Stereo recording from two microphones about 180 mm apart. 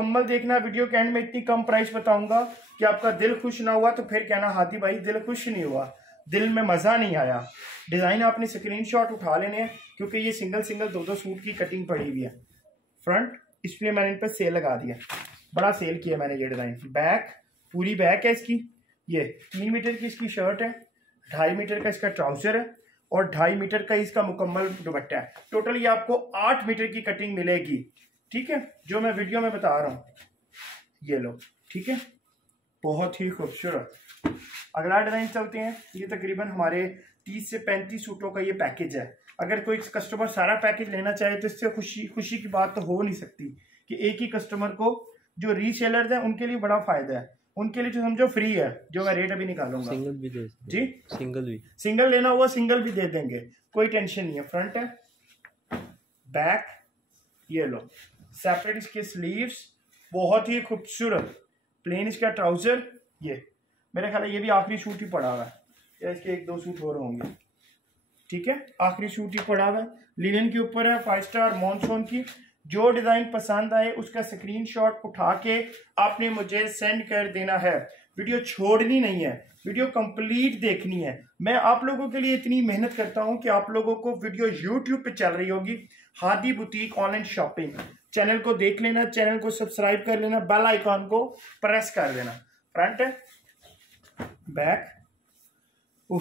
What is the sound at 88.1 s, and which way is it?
Speech, 20° right (ahead or behind).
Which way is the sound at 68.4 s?
25° right (ahead or behind).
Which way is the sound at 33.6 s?
25° right (ahead or behind).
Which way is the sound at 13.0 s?
35° right (ahead or behind).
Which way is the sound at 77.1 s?
10° right (ahead or behind).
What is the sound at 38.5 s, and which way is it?
A man's voice, 10° right (ahead or behind).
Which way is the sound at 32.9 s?
35° right (ahead or behind).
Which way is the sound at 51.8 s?
15° right (ahead or behind).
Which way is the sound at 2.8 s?
15° right (ahead or behind).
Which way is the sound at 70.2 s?
45° right (ahead or behind).